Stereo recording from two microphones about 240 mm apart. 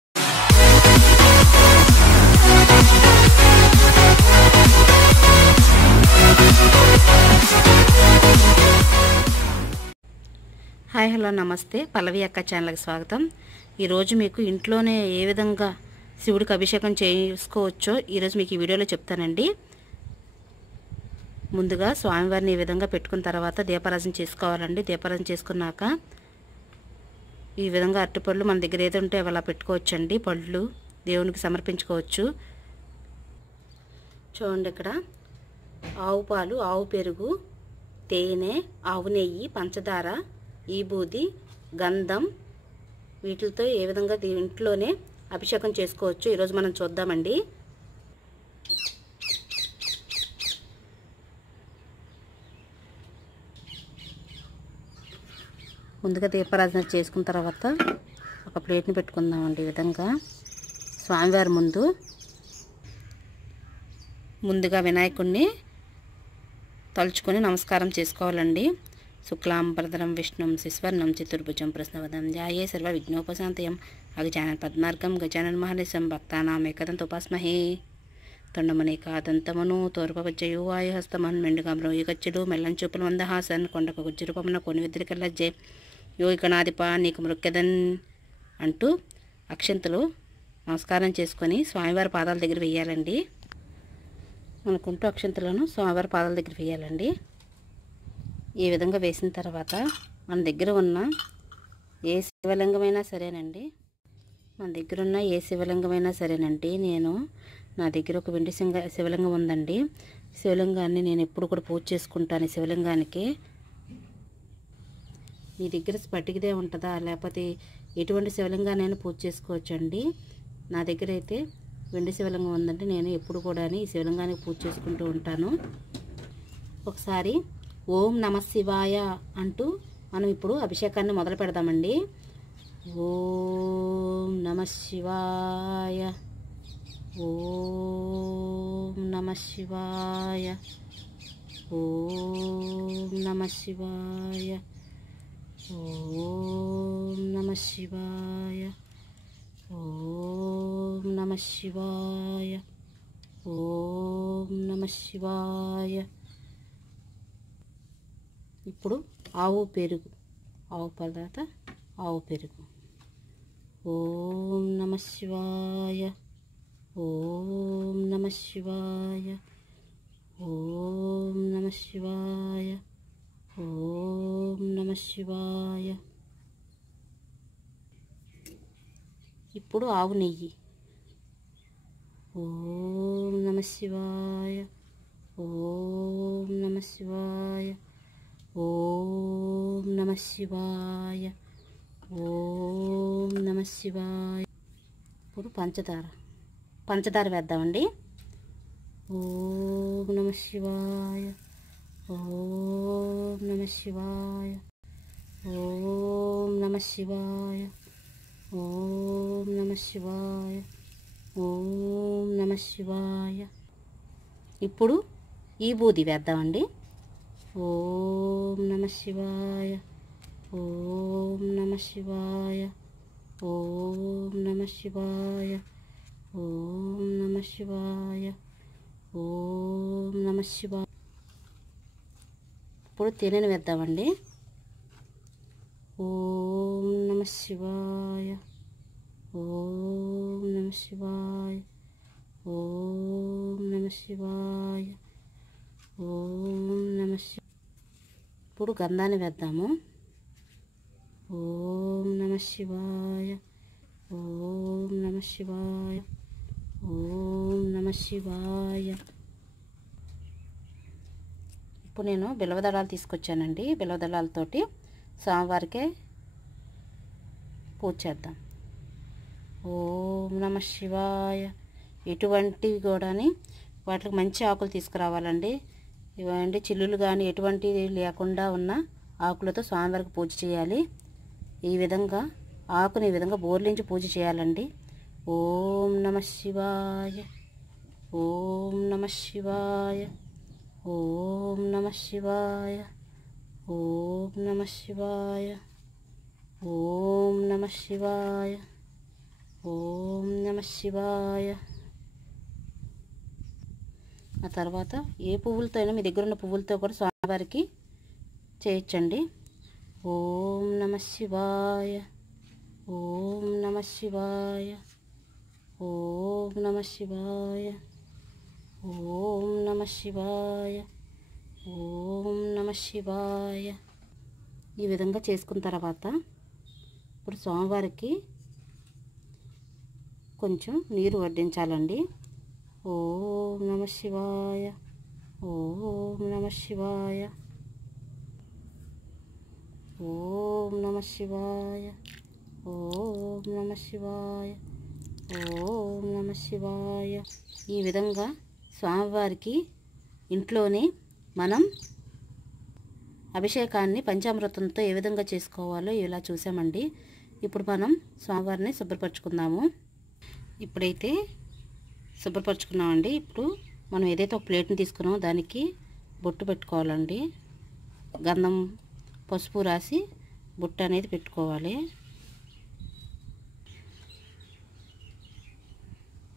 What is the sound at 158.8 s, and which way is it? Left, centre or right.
Speech, centre.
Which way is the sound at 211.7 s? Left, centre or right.
Centre.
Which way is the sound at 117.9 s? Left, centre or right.
Centre.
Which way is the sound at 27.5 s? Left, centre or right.
Centre.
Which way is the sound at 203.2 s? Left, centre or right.
Centre.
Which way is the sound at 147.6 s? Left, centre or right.
Centre.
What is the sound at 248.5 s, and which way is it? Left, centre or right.
Mantra, centre.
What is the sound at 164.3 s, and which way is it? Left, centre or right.
Mantra, centre.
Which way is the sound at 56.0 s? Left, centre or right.
Centre.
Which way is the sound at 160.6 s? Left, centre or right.
Centre.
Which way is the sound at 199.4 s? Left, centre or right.
Centre.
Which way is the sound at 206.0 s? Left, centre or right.
Centre.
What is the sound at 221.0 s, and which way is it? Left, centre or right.
Mantra, centre.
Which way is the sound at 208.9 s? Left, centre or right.
Centre.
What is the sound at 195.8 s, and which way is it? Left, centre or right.
Mantra, centre.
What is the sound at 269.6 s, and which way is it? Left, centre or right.
Speech, centre.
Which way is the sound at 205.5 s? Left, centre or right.
Centre.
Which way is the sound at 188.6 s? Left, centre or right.
Centre.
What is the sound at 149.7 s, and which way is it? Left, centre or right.
Speech, centre.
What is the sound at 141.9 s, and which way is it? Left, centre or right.
Music, centre.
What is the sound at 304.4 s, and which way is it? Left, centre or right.
Mantra, centre.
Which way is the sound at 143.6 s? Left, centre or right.
Centre.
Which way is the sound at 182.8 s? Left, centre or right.
Centre.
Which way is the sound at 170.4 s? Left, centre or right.
Centre.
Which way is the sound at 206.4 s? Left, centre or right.
Centre.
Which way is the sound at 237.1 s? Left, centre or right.
Centre.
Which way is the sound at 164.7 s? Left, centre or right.
Centre.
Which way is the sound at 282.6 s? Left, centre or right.
Centre.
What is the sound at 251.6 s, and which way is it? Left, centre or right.
Mantra, centre.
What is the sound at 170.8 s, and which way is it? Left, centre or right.
Mantra, centre.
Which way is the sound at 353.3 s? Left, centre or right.
Centre.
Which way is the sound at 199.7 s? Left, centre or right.
Centre.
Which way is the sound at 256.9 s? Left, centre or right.
Centre.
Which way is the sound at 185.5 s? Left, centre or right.
Centre.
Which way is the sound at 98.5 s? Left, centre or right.
Centre.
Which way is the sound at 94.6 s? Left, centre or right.
Centre.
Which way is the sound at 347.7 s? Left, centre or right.
Centre.